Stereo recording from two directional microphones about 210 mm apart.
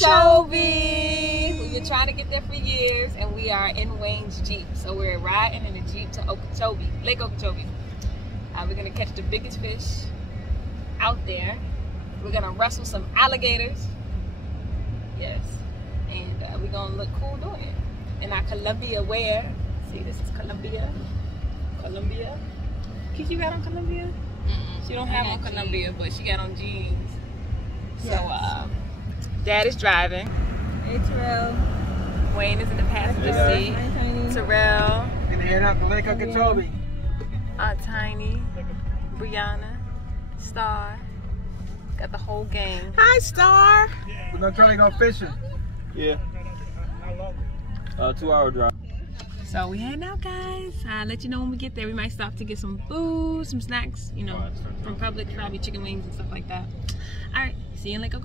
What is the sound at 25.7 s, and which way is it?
Speech, 50° right (ahead or behind).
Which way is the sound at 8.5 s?
15° right (ahead or behind).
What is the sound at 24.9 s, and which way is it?
Speech, 35° right (ahead or behind).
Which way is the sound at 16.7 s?
15° right (ahead or behind).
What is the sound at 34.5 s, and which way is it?
Speech, 10° left (ahead or behind).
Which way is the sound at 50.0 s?
Centre (ahead or behind).